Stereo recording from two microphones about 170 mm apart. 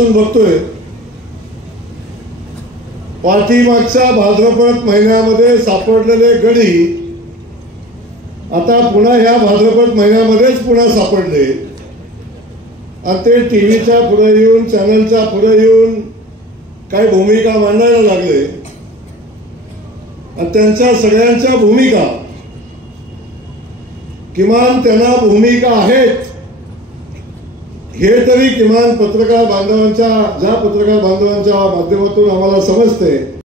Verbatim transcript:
बघतोय पाठीमागच्या भाद्रपद महिन्यामध्ये सापडलेले गडी आता पुन्हा ह्या भाद्रपद महिन्यामध्येच पुन्हा सापडले आणि ते टीव्हीच्या पुढे येऊन चॅनलच्या पुढे येऊन काही भूमिका मांडायला लागले आणि त्यांच्या सगळ्यांच्या भूमिका किमान त्यांना भूमिका आहेत हे तरी किमान पत्रकार बांधवांच्या ज्या पत्रकार बांधवांच्या माध्यमातून आम्हाला समजते।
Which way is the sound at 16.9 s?
55° right (ahead or behind).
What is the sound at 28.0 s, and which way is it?
Speech, 55° right (ahead or behind).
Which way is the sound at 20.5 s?
55° right (ahead or behind).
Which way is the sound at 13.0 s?
55° right (ahead or behind).